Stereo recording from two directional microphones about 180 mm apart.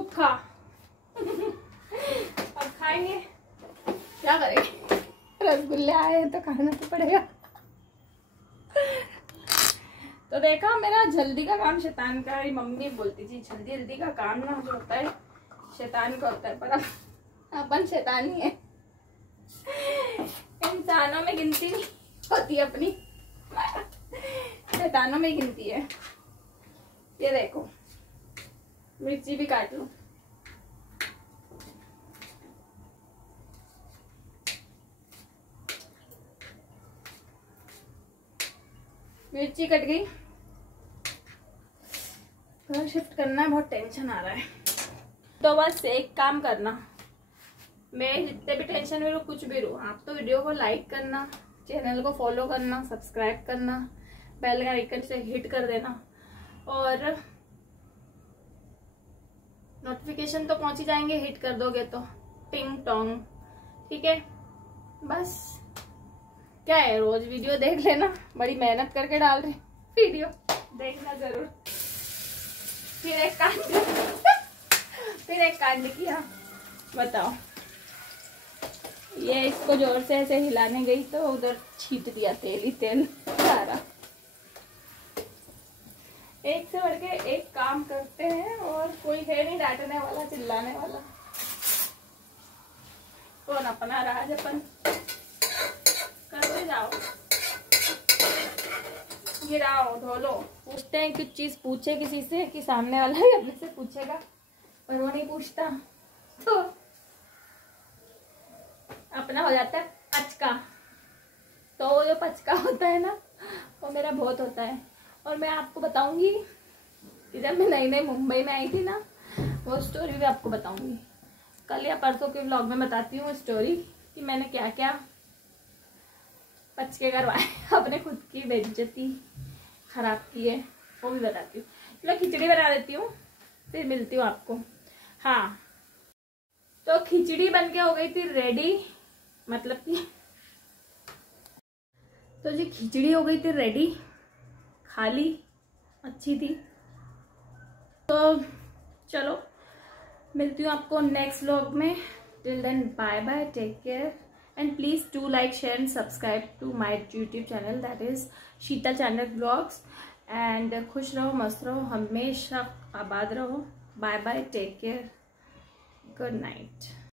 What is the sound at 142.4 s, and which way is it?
A woman's voice, 15° right (ahead or behind).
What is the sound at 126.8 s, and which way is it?
A woman's voice, 15° right (ahead or behind).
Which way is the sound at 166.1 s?
15° right (ahead or behind).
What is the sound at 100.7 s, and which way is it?
A woman's voice, 20° right (ahead or behind).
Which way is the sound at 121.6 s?
25° right (ahead or behind).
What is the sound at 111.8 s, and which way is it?
A woman's voice, 15° right (ahead or behind).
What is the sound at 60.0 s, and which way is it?
A woman's voice, 15° right (ahead or behind).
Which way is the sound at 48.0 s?
15° right (ahead or behind).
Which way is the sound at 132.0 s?
15° right (ahead or behind).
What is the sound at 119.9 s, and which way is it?
A woman's voice, 25° right (ahead or behind).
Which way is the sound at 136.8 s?
15° right (ahead or behind).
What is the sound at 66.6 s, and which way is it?
A woman's voice, 15° right (ahead or behind).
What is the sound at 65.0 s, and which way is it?
A woman's voice, 15° right (ahead or behind).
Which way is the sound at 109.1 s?
15° right (ahead or behind).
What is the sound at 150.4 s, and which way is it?
A woman's voice, 15° right (ahead or behind).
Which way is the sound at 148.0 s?
15° right (ahead or behind).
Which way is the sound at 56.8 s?
15° right (ahead or behind).